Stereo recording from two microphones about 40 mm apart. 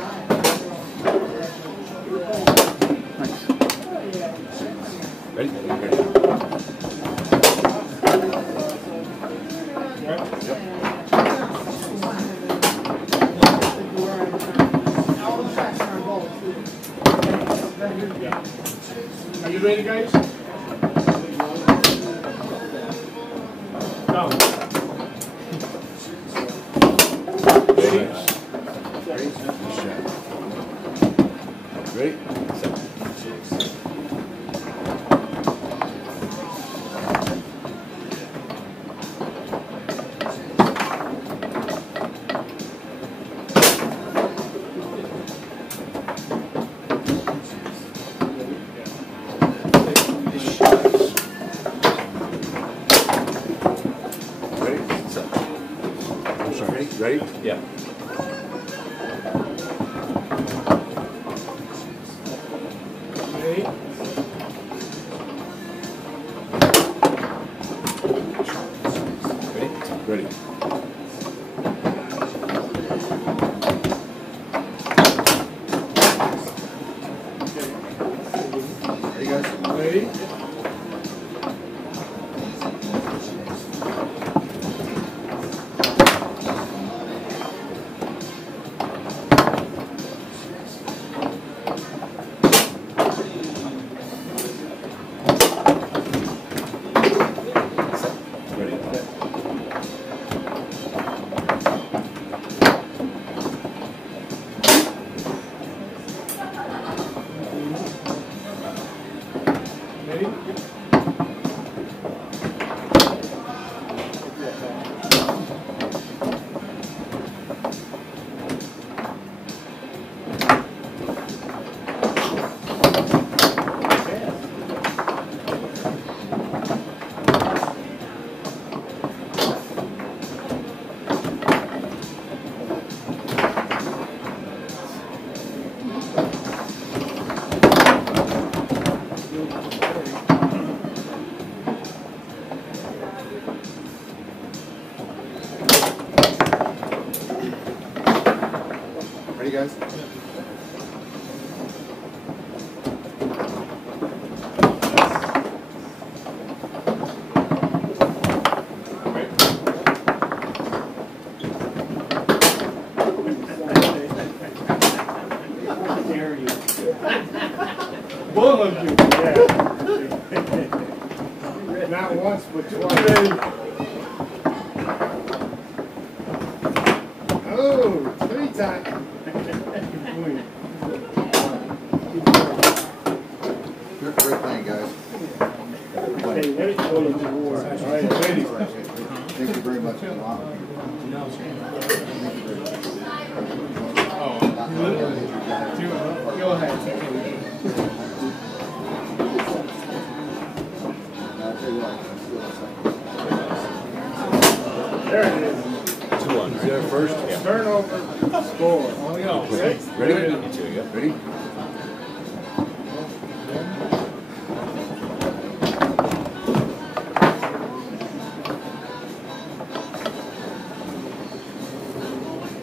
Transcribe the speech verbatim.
Nice. Ready? Ready. Are you ready, guys? Down. Ready? Ready? Ready? Yeah. Ready? Ready? Ready. Ready, guys? Ready? Ready, guys? How dare you? Both of you. Yeah. Not once, but twice. Oh, three times. Good, great playing, guys. Hey, ready? All right, ready. Thank you very much. Thank you very much. Oh, go ahead. I'll tell you what. There it is. Two on, right? There first. Yeah. Turnover. Score. Only go. Ready? Ready? Ready? Ready?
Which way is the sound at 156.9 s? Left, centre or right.
Centre.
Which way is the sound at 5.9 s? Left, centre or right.
Centre.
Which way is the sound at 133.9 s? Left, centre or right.
Centre.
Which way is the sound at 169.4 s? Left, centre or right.
Centre.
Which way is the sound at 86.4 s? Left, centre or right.
Left.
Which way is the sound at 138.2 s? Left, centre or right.
Centre.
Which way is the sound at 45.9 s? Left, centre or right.
Centre.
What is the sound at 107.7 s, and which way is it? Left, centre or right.
Music, left.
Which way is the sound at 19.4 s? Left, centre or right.
Centre.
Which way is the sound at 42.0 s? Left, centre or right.
Centre.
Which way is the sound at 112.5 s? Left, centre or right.
Centre.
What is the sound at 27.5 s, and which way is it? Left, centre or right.
Drawer open or close, centre.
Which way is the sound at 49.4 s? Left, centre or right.
Centre.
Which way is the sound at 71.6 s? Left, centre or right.
Centre.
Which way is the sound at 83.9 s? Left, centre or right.
Centre.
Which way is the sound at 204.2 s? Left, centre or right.
Centre.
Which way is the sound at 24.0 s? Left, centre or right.
Centre.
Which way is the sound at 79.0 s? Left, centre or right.
Left.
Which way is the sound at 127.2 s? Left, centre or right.
Centre.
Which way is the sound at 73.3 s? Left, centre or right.
Centre.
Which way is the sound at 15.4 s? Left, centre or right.
Centre.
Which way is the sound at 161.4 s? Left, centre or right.
Centre.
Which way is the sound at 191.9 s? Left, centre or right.
Left.